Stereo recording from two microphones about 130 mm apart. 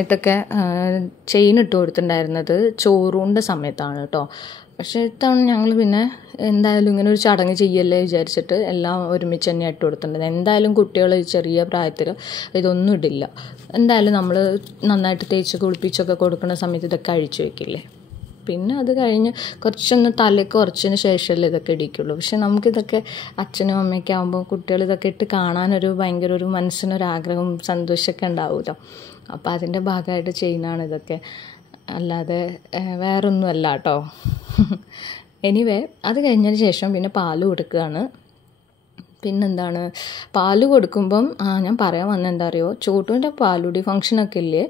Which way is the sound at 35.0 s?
40° left (ahead or behind).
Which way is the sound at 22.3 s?
35° left (ahead or behind).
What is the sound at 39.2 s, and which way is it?
A woman's voice, 30° left (ahead or behind).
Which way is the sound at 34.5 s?
25° left (ahead or behind).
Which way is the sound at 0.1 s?
15° left (ahead or behind).